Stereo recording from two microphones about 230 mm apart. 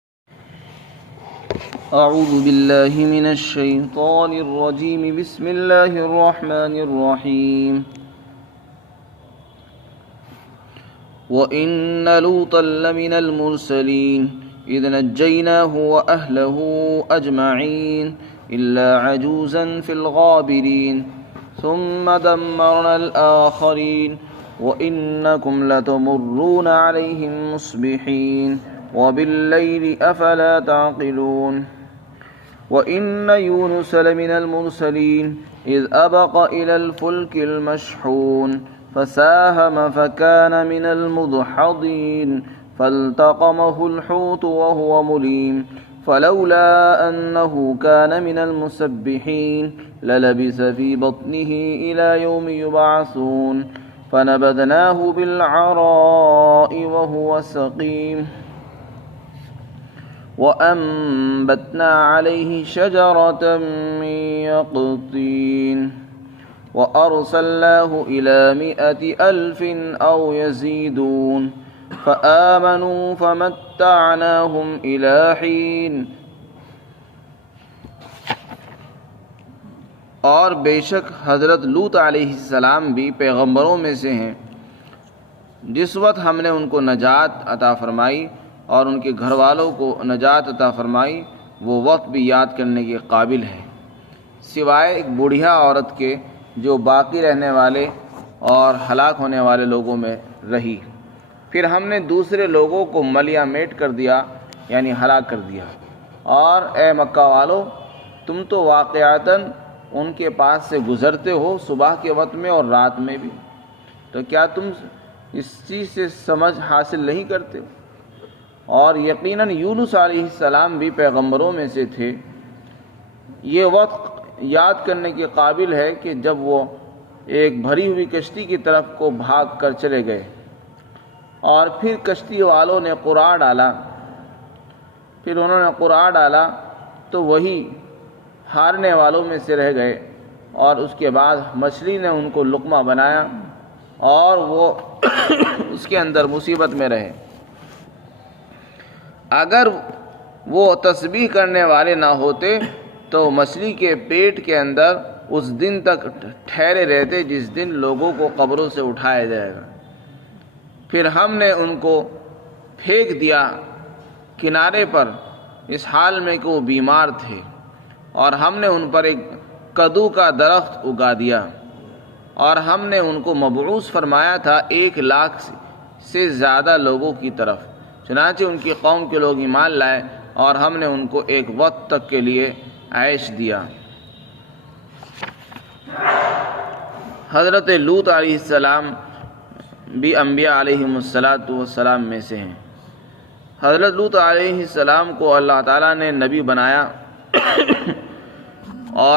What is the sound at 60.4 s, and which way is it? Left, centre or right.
Speech, right.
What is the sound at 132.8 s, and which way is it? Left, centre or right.
A man's voice, right.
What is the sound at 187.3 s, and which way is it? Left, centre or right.
A man's voice, right.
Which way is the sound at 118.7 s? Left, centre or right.
Right.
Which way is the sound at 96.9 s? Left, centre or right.
Right.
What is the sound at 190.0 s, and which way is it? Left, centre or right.
A man's voice, right.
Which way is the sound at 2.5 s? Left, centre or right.
Right.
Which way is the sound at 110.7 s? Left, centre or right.
Right.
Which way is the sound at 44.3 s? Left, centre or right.
Right.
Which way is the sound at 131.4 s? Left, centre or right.
Right.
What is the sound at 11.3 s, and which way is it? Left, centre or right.
Speech, right.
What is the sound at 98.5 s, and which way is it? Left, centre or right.
A man's voice, right.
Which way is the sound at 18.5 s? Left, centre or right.
Right.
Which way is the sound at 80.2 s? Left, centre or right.
Right.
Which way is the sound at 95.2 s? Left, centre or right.
Right.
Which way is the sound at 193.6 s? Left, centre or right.
Right.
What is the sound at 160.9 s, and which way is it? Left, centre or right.
A man's voice, right.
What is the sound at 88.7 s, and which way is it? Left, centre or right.
A man's voice, right.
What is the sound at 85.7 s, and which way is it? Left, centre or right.
A man's voice, right.